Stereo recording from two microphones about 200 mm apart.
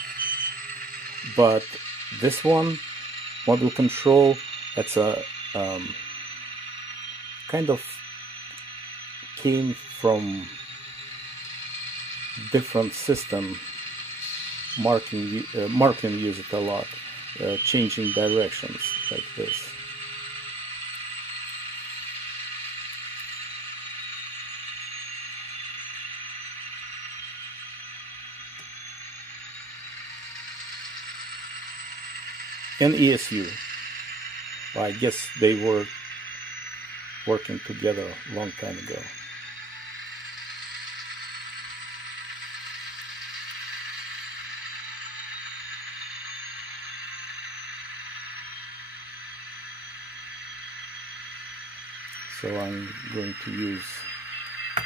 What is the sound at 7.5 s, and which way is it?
Speech, 15° right (ahead or behind).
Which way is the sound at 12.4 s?
15° right (ahead or behind).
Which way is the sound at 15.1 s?
10° right (ahead or behind).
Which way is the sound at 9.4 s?
20° right (ahead or behind).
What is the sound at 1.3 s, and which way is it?
Speech, 15° right (ahead or behind).